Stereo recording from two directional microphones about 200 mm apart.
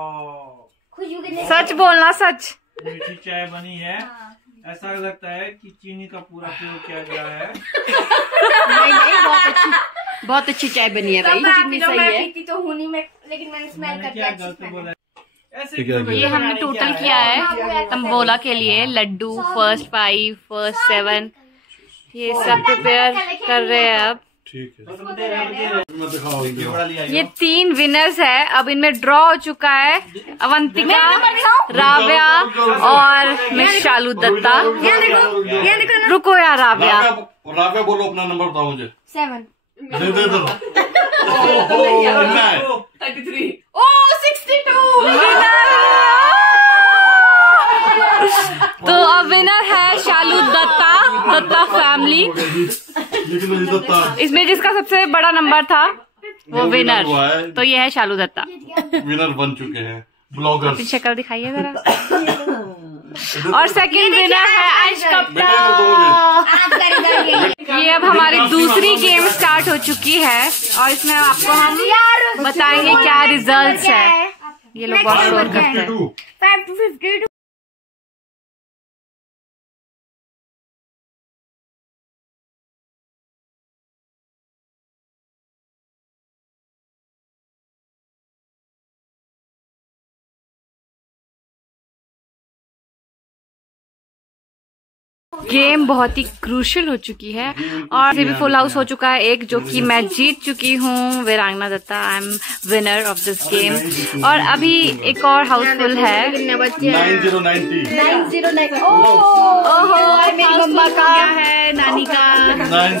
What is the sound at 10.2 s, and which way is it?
A woman's voice, 25° right (ahead or behind).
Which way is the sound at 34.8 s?
45° left (ahead or behind).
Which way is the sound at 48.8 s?
20° right (ahead or behind).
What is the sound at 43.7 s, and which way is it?
Speech, 35° right (ahead or behind).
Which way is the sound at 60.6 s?
15° right (ahead or behind).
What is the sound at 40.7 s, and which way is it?
Speech, 60° right (ahead or behind).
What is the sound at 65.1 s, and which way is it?
A woman's voice, 10° left (ahead or behind).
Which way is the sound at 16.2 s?
10° left (ahead or behind).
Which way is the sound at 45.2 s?
10° right (ahead or behind).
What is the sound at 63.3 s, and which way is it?
Speech, 15° right (ahead or behind).